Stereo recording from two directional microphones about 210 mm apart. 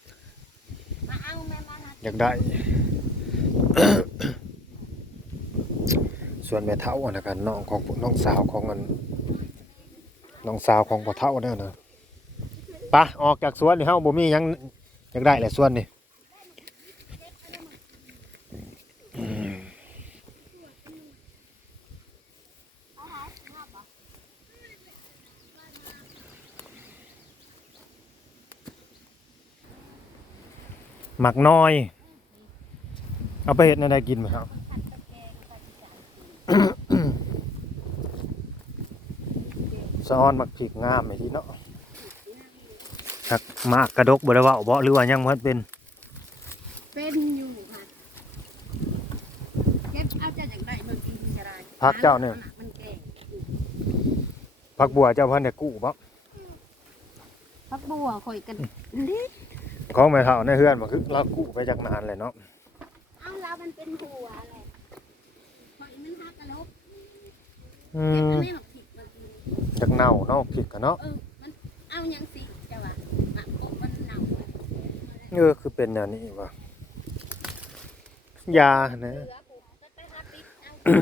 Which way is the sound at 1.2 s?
20° left (ahead or behind).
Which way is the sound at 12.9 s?
Centre (ahead or behind).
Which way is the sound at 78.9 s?
10° right (ahead or behind).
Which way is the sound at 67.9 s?
10° left (ahead or behind).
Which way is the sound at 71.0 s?
50° left (ahead or behind).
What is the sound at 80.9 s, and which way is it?
Speech, 5° left (ahead or behind).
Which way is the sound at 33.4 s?
10° left (ahead or behind).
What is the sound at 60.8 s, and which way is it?
Speech, 20° left (ahead or behind).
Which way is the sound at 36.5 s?
20° left (ahead or behind).